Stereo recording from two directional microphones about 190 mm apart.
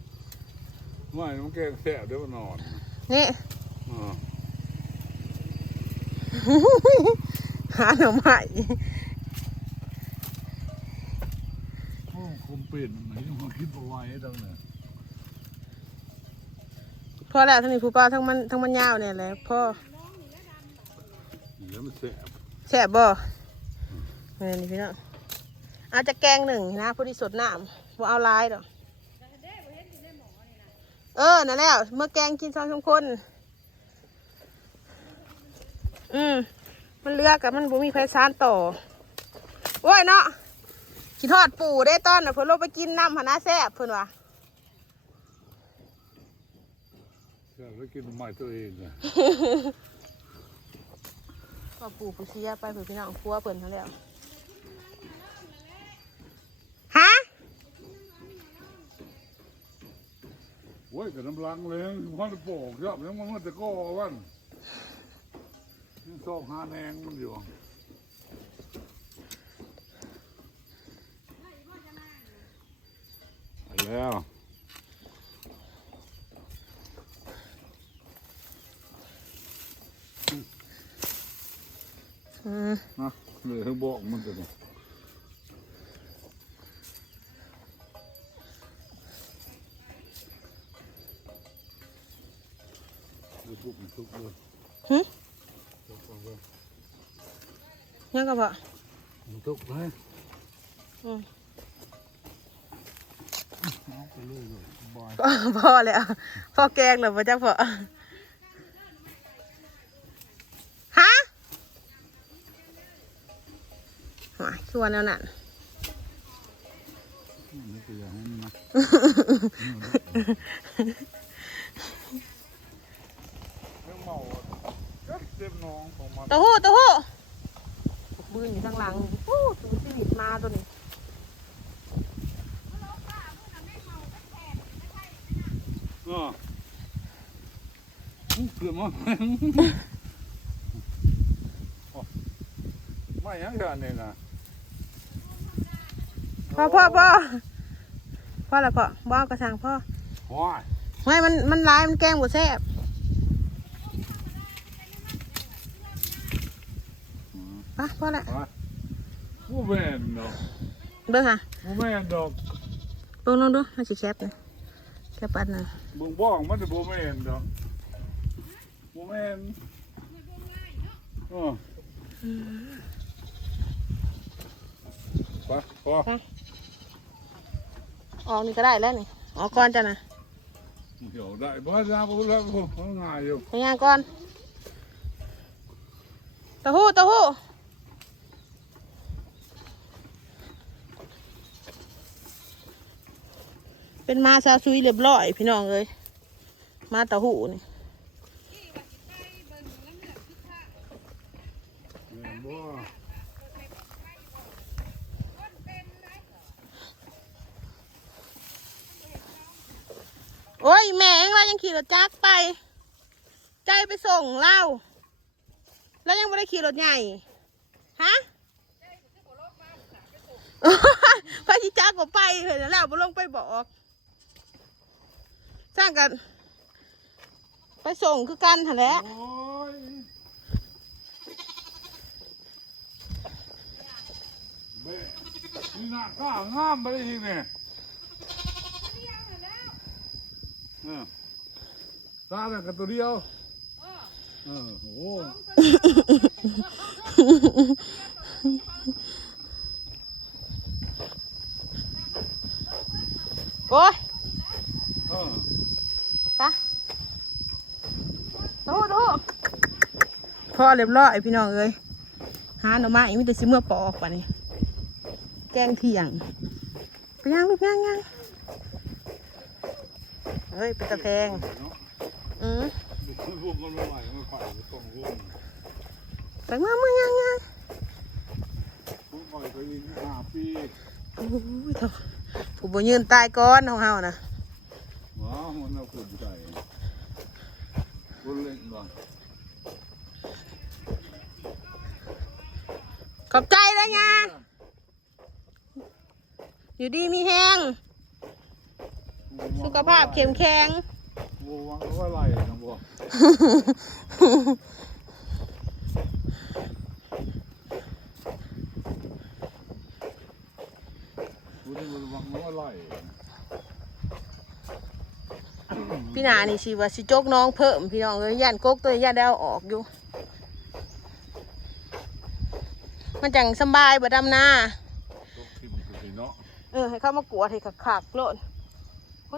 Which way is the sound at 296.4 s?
5° right (ahead or behind).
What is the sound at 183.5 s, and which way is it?
Speech, 25° right (ahead or behind).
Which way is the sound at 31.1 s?
20° right (ahead or behind).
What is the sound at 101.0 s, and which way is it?
Speech, 30° right (ahead or behind).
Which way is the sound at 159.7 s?
Centre (ahead or behind).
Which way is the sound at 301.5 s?
20° right (ahead or behind).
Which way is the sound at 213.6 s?
30° right (ahead or behind).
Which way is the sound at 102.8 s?
5° right (ahead or behind).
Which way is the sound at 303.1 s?
20° right (ahead or behind).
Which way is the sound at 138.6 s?
5° right (ahead or behind).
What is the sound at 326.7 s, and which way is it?
Speech, 10° right (ahead or behind).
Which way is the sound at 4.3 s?
50° right (ahead or behind).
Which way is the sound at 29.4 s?
20° left (ahead or behind).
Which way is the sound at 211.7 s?
30° right (ahead or behind).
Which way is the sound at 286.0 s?
15° right (ahead or behind).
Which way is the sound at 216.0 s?
30° right (ahead or behind).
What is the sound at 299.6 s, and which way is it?
Speech, 40° right (ahead or behind).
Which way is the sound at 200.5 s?
50° right (ahead or behind).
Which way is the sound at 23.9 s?
15° right (ahead or behind).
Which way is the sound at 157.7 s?
15° right (ahead or behind).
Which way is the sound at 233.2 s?
20° right (ahead or behind).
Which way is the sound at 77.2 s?
20° right (ahead or behind).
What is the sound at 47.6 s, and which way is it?
Speech, 5° right (ahead or behind).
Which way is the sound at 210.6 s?
30° right (ahead or behind).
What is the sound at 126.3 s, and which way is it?
Speech, 10° left (ahead or behind).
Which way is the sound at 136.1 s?
10° right (ahead or behind).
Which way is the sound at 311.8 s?
25° right (ahead or behind).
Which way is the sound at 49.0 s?
30° right (ahead or behind).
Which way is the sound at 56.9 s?
10° right (ahead or behind).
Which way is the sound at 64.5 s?
15° right (ahead or behind).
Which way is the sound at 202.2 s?
50° right (ahead or behind).